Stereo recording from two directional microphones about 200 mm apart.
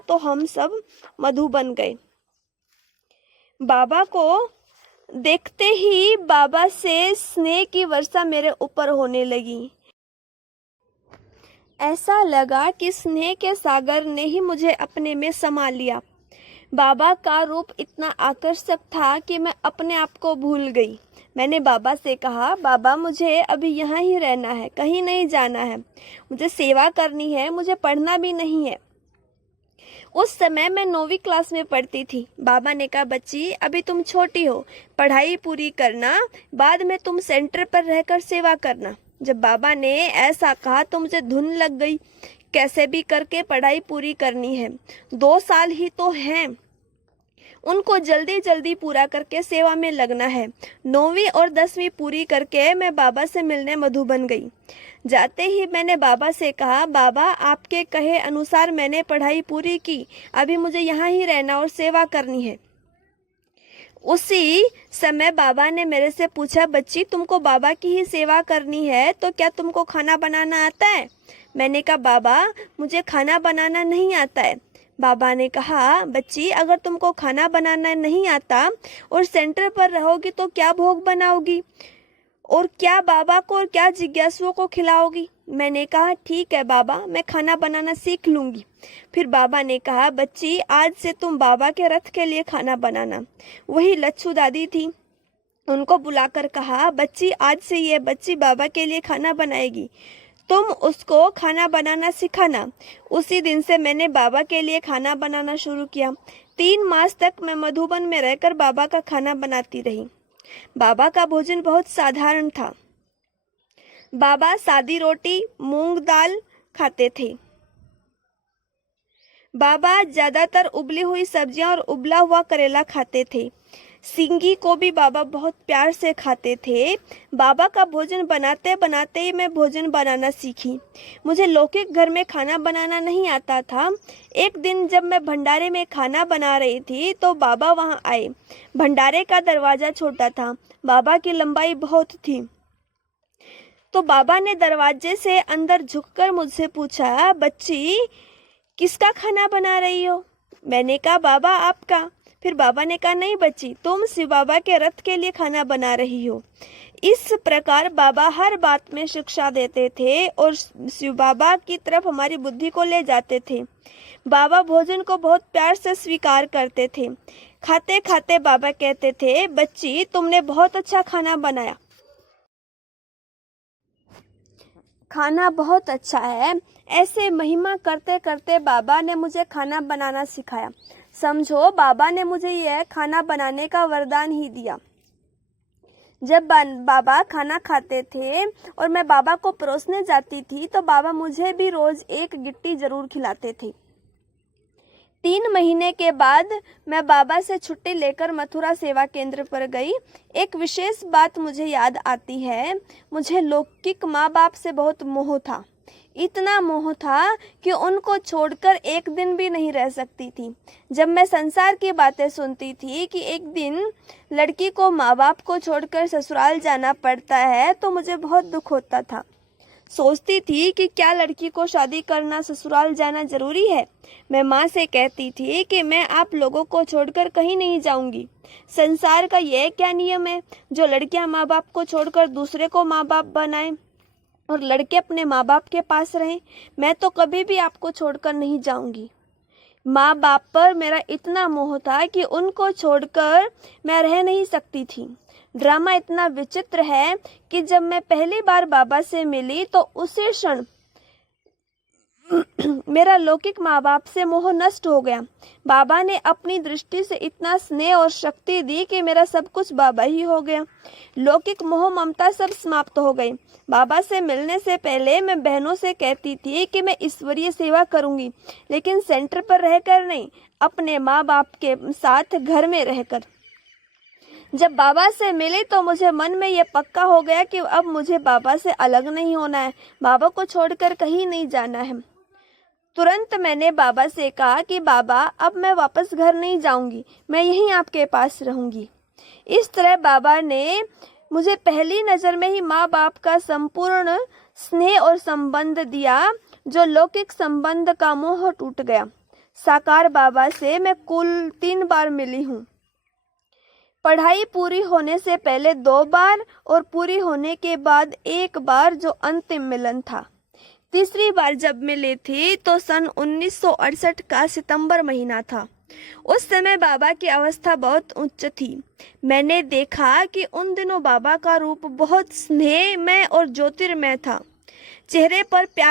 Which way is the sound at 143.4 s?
30° right (ahead or behind).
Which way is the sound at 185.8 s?
15° right (ahead or behind).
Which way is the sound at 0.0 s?
30° right (ahead or behind).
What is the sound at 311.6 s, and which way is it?
Speech, 50° right (ahead or behind).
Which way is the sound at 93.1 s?
35° right (ahead or behind).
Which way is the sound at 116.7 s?
40° right (ahead or behind).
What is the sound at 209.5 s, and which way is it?
Speech, centre (ahead or behind).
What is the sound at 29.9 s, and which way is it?
A woman's voice, 30° right (ahead or behind).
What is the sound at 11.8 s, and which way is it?
A woman's voice, 15° right (ahead or behind).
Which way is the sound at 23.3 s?
30° right (ahead or behind).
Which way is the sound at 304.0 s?
25° right (ahead or behind).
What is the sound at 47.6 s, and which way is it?
A woman's voice, 30° right (ahead or behind).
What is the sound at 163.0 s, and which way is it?
Speech, 25° right (ahead or behind).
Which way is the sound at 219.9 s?
30° right (ahead or behind).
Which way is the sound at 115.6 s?
25° right (ahead or behind).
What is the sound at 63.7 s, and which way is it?
A woman's voice, 35° right (ahead or behind).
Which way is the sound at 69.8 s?
35° right (ahead or behind).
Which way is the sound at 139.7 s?
30° right (ahead or behind).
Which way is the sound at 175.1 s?
15° right (ahead or behind).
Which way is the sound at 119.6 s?
40° right (ahead or behind).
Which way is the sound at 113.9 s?
40° right (ahead or behind).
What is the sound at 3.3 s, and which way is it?
A woman's voice, 40° right (ahead or behind).